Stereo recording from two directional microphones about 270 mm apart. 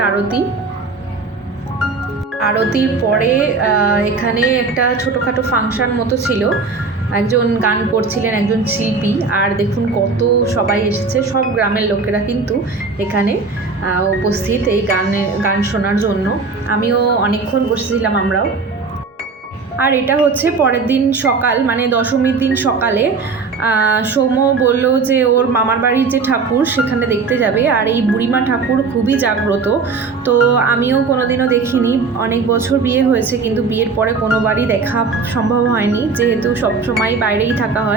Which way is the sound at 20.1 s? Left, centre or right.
Centre.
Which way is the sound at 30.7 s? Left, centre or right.
Centre.